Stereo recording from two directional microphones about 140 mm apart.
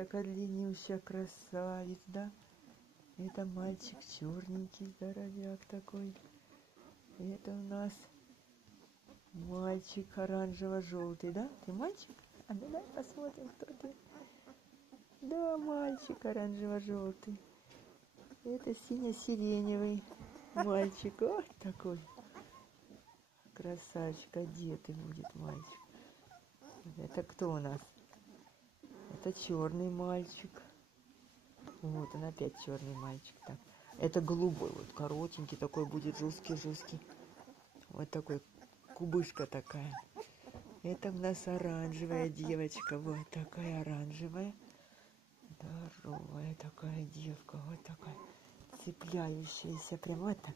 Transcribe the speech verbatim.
Такая длиннющая красавец, да? Это мальчик черненький, здоровяк такой. Это у нас мальчик оранжево-желтый, да? Ты мальчик? А давай посмотрим, кто ты. Да, мальчик оранжево-желтый. Это сине-сиреневый мальчик. Вот такой. Красавчик, одетый будет мальчик. Это кто у нас? Это черный мальчик. Вот он опять черный мальчик. Так. Это голубой, вот коротенький такой будет, жесткий-жесткий. Вот такой, кубышка такая. Это у нас оранжевая девочка. Вот такая оранжевая. Здоровая такая девка. Вот такая цепляющаяся. Прям вот так.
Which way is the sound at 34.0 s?
15° left (ahead or behind).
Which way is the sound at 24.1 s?
20° left (ahead or behind).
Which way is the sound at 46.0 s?
10° left (ahead or behind).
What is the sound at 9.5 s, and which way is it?
Speech, 25° left (ahead or behind).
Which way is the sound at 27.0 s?
20° left (ahead or behind).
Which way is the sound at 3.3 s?
25° left (ahead or behind).